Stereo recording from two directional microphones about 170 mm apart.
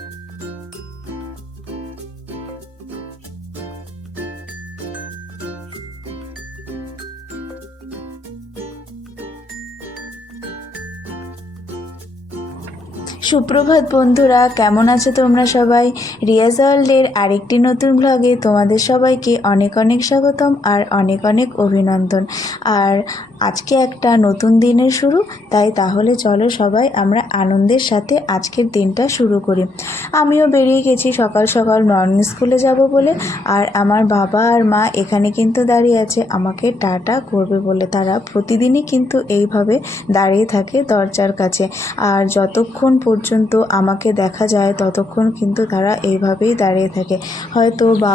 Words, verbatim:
সুপ্রভাত বন্ধুরা, কেমন আছো তোমরা সবাই? রিয়াজ ওয়ার্ল্ডের আরেকটি নতুন ব্লগে তোমাদের সবাইকে অনেক অনেক স্বাগতম আর অনেক অনেক অভিনন্দন। আর আজকে একটা নতুন দিনের শুরু, তাই তাহলে চলো সবাই আমরা আনন্দের সাথে আজকের দিনটা শুরু করি। আমিও বেরিয়ে গেছি সকাল সকাল মর্নিং স্কুলে যাব বলে, আর আমার বাবা আর মা এখানে কিন্তু দাঁড়িয়ে আছে আমাকে টাটা করবে বলে। তারা প্রতিদিনই কিন্তু এইভাবে দাঁড়িয়ে থাকে দরজার কাছে, আর যতক্ষণ পর্যন্ত আমাকে দেখা যায় ততক্ষণ কিন্তু তারা এইভাবেই দাঁড়িয়ে থাকে। হয়তো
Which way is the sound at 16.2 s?
20° left (ahead or behind).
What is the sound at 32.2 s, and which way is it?
A woman's voice, 15° left (ahead or behind).